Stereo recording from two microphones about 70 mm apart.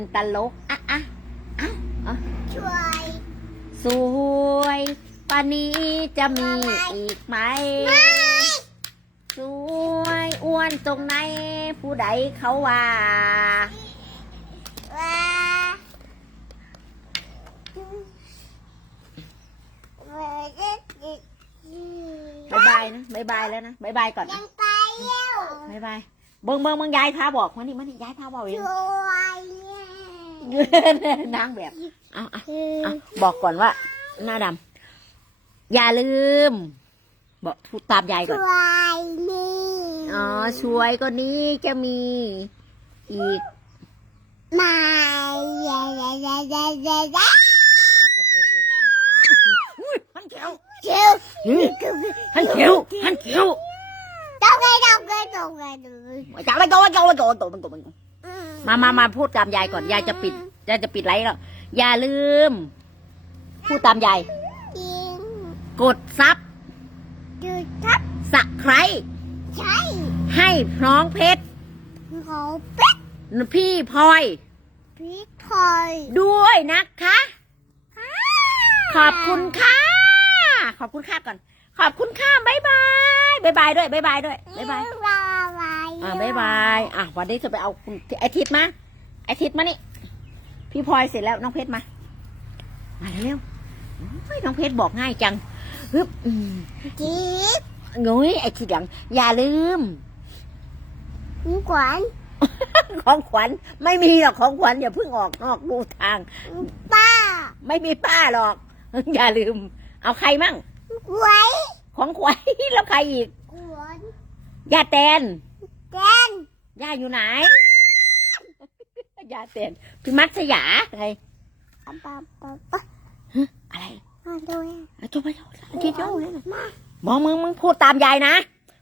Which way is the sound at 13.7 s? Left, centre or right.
Left.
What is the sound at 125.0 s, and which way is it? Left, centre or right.
Speech, centre.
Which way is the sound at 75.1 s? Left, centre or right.
Left.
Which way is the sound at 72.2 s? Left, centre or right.
Left.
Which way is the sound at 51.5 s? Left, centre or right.
Left.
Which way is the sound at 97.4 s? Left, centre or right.
Left.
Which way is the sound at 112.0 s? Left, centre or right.
Left.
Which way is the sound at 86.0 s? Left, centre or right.
Left.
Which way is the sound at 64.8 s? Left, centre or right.
Left.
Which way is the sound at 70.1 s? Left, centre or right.
Centre.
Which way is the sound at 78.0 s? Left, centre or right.
Left.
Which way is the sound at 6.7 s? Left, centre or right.
Left.